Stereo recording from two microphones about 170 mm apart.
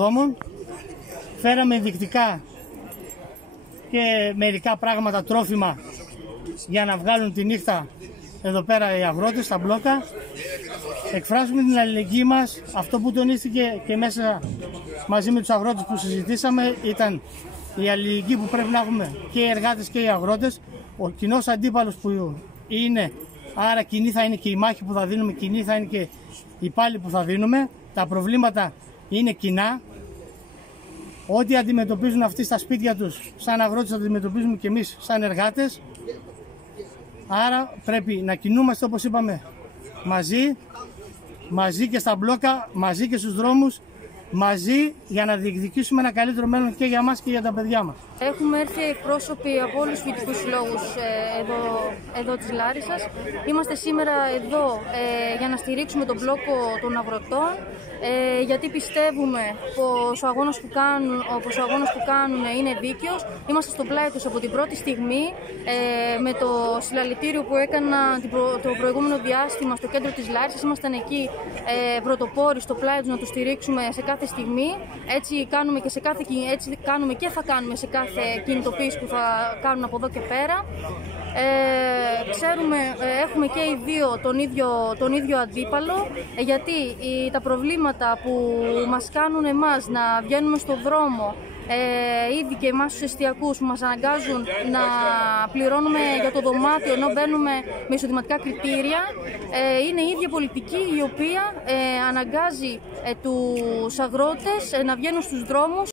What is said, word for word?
Φέραμε ενδεικτικά και μερικά πράγματα τρόφιμα για να βγάλουν τη νύχτα εδώ πέρα οι αγρότες στα μπλόκα. Εκφράσουμε την αλληλεγγύη μας. Αυτό που τονίστηκε και μέσα μαζί με τους αγρότες που συζητήσαμε ήταν η αλληλεγγύη που πρέπει να έχουμε και οι εργάτες και οι αγρότες. Ο κοινός αντίπαλος που είναι, άρα κοινή θα είναι και η μάχη που θα δίνουμε, κοινή θα είναι και η πάλη που θα δίνουμε. Τα προβλήματα είναι κοινά. Ό,τι αντιμετωπίζουν αυτοί στα σπίτια τους σαν αγρότες θα αντιμετωπίζουμε και εμείς σαν εργάτες. Άρα πρέπει να κινούμαστε, όπως είπαμε, μαζί, μαζί και στα μπλόκα, μαζί και στους δρόμους, μαζί για να διεκδικήσουμε ένα καλύτερο μέλλον και για μας και για τα παιδιά μας. Έχουμε έρθει εκπρόσωποι από όλους τους φοιτητικούς συλλόγους εδώ, εδώ της Λάρισσας. Είμαστε σήμερα εδώ ε, για να στηρίξουμε τον μπλόκο των αγροτών, ε, γιατί πιστεύουμε πως ο αγώνας που κάνουν, πως ο αγώνας που κάνουν είναι δίκαιος. Είμαστε στο πλάι τους από την πρώτη στιγμή, ε, με το συλλαλητήριο που έκανα το προηγούμενο διάστημα στο κέντρο της Λάρισσας. Ήμασταν εκεί ε, πρωτοπόροι στο πλάι τους να τους στηρίξουμε σε κάθε στιγμή. Έτσι κάνουμε και, σε κάθε, έτσι κάνουμε και θα κάνουμε σε κάθε κινητοποίηση που θα κάνουν από εδώ και πέρα. Ε, ξέρουμε, έχουμε και οι δύο τον ίδιο, τον ίδιο αντίπαλο, ε, γιατί οι, τα προβλήματα που μας κάνουν εμάς να βγαίνουμε στον δρόμο, Ε, ήδη και εμάς τους εστιακούς που μας αναγκάζουν να πληρώνουμε για το δωμάτιο ενώ μπαίνουμε με εισοδηματικά κριτήρια, ε, είναι η ίδια πολιτική η οποία ε, αναγκάζει ε, τους αγρότες ε, να βγαίνουν στους δρόμους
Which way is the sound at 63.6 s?
55° left (ahead or behind).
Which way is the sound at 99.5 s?
55° left (ahead or behind).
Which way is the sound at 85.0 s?
50° left (ahead or behind).